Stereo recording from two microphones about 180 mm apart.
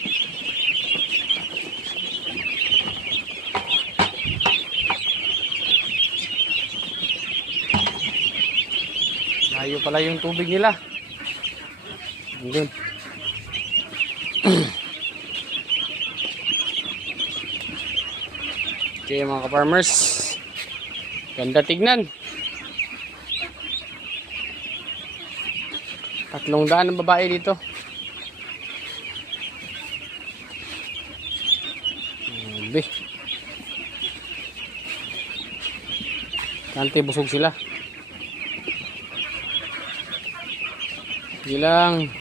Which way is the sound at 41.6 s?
10° left (ahead or behind).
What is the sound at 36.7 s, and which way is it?
Speech, 15° left (ahead or behind).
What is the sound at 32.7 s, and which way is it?
Speech, 10° left (ahead or behind).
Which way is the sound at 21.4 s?
Centre (ahead or behind).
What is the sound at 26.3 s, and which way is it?
Speech, 10° left (ahead or behind).